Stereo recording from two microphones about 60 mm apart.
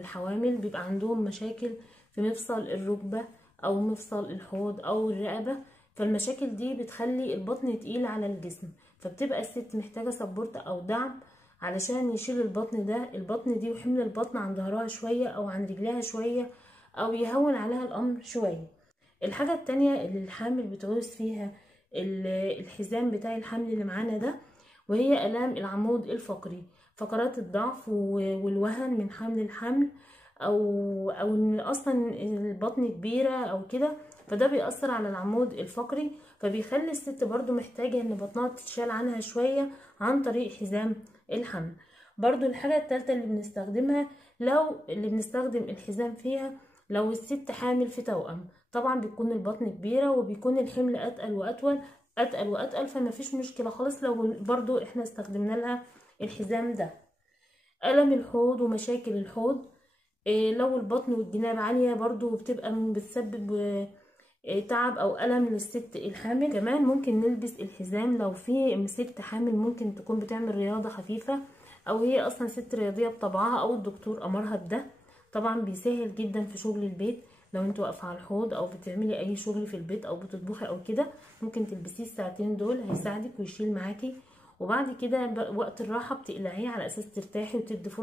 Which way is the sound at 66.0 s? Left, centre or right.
Centre.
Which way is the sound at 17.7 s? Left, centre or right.
Centre.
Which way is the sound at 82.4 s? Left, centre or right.
Centre.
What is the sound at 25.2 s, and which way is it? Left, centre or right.
A woman's voice, left.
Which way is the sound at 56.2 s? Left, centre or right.
Centre.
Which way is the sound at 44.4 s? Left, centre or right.
Left.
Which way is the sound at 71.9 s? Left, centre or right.
Left.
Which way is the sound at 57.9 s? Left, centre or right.
Left.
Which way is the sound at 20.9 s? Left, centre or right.
Centre.